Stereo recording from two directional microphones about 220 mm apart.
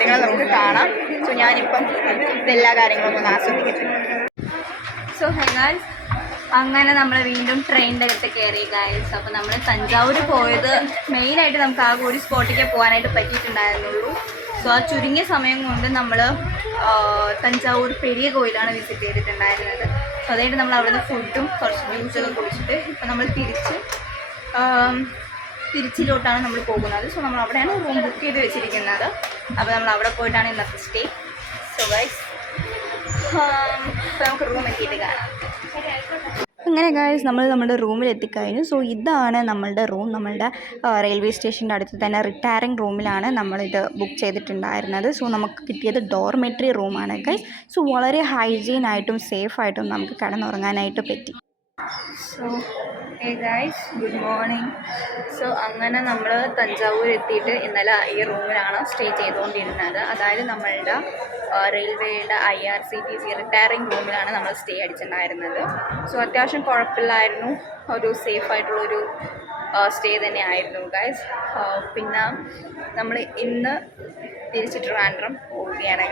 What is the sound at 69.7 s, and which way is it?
Speech, 15° left (ahead or behind).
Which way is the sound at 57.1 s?
15° left (ahead or behind).